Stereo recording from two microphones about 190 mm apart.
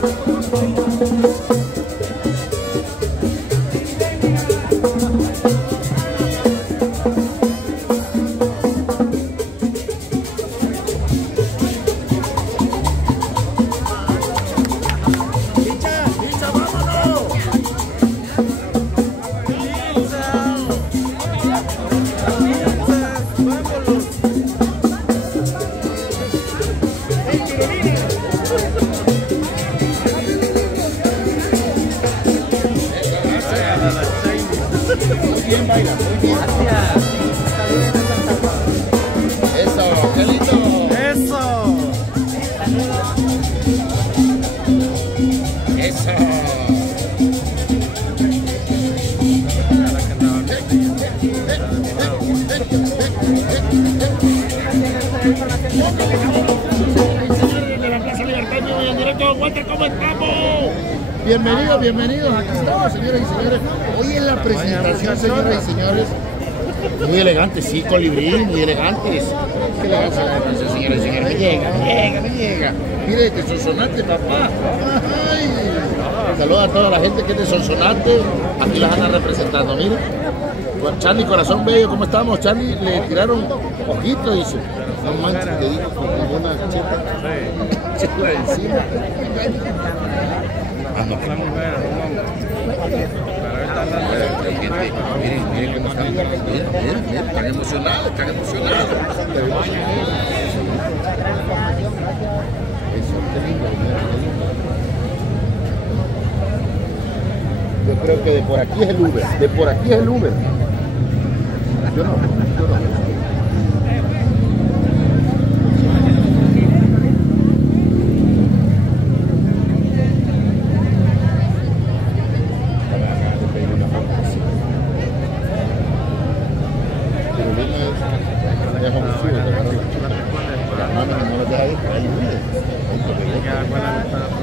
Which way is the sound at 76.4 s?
45° right (ahead or behind).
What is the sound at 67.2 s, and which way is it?
Speech, 45° right (ahead or behind).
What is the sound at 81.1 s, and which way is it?
Speech, 30° right (ahead or behind).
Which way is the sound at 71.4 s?
40° right (ahead or behind).